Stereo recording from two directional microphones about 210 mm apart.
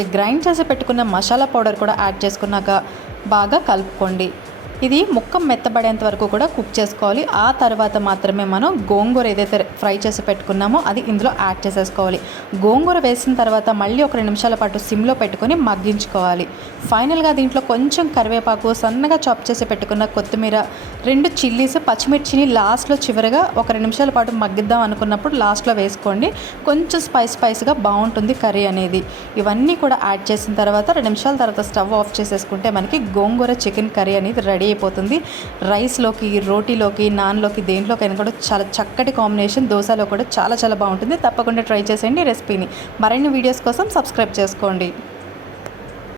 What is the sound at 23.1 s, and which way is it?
Speech, 15° right (ahead or behind).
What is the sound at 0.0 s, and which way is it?
Speech, 15° right (ahead or behind).